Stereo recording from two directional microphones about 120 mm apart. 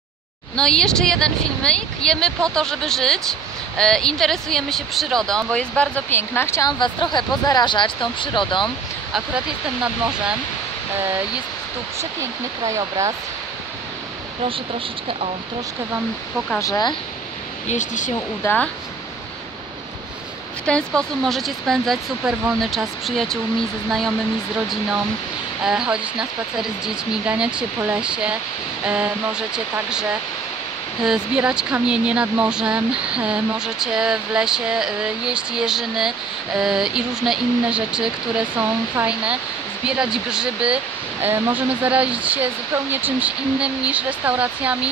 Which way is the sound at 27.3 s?
10° right (ahead or behind).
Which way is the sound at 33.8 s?
5° right (ahead or behind).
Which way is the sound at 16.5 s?
30° left (ahead or behind).